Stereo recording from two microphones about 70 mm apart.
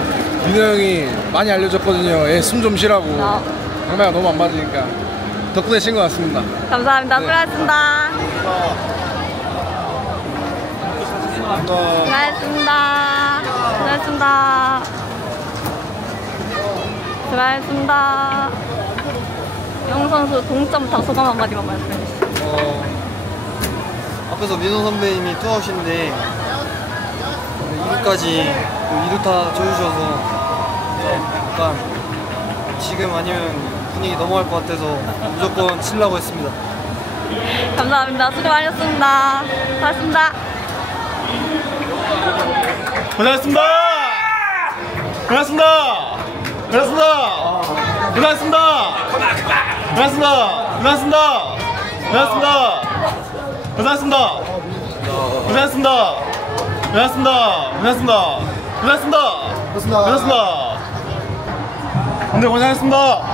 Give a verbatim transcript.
민호 형이 많이 알려줬거든요. 예, 숨 좀 쉬라고. 어. 강매가 너무 안 맞으니까 덕분에 쉰 것 같습니다. 감사합니다. 네. 수고하셨습니다. 수고하셨습니다. 수고하셨습니다. 수고하셨습니다. 영 선수 동점부터 소감 한마디만 말씀해 주시죠. 어, 앞에서 민호 선배님이 투아웃인데 이 루까지 이 루타 쳐주셔서 약간 지금 아니면 분위기 넘어갈 것 같아서 무조건 치려고 했습니다. 감사합니다. 수고 많으셨습니다. 고맙습니다. 고생하셨습니다. 고생하셨습니다. 고생하셨습니다. 고생하셨습니다. 고생하셨습니다. 고생하셨습니다. 고생하셨습니다. 고생하셨습니다. 고생하셨습니다. 고생하셨습니다. 고생하셨습니다. 고생하셨습니다. 고생하셨습니다. 고생하셨습니다. 고생하셨습니다. 고생하셨습니다. 고생하셨습니다.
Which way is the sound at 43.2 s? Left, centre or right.
Centre.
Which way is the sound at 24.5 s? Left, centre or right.
Centre.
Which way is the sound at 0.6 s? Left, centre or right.
Centre.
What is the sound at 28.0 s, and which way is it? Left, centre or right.
Speech, centre.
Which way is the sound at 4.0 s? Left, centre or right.
Centre.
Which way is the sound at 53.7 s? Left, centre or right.
Centre.